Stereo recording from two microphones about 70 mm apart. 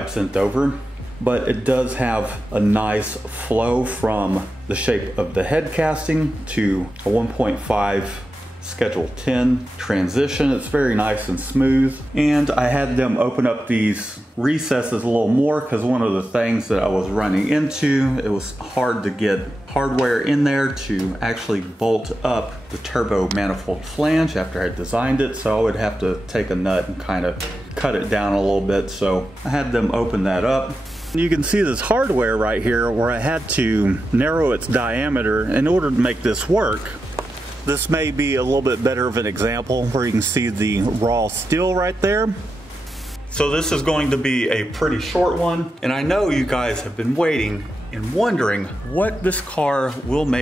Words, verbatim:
sent over, but it does have a nice flow from the shape of the head casting to a one point five Schedule ten transition. It's very nice and smooth. And I had them open up these recesses a little more because one of the things that I was running into, it was hard to get hardware in there to actually bolt up the turbo manifold flange after I designed it. So I would have to take a nut and kind of cut it down a little bit. So I had them open that up. You can see this hardware right here where I had to narrow its diameter in order to make this work. This may be a little bit better of an example where you can see the raw steel right there. So this is going to be a pretty short one, and I know you guys have been waiting and wondering what this car will make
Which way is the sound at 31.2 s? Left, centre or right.
Centre.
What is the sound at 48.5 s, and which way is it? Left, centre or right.
A man's voice, left.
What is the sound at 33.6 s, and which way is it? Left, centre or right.
Speech, right.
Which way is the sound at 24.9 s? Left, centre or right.
Centre.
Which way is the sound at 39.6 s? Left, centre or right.
Right.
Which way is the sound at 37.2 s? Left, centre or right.
Right.